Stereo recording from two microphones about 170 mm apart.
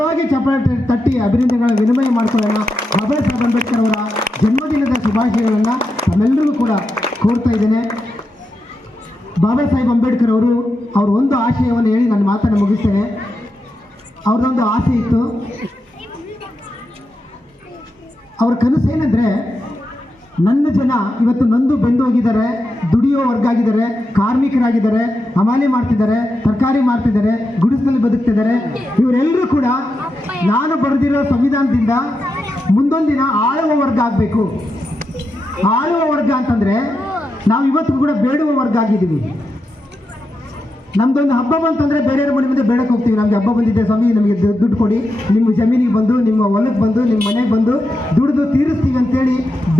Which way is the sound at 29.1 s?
15° left (ahead or behind).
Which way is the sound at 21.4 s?
15° left (ahead or behind).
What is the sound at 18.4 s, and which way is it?
Speech, 20° left (ahead or behind).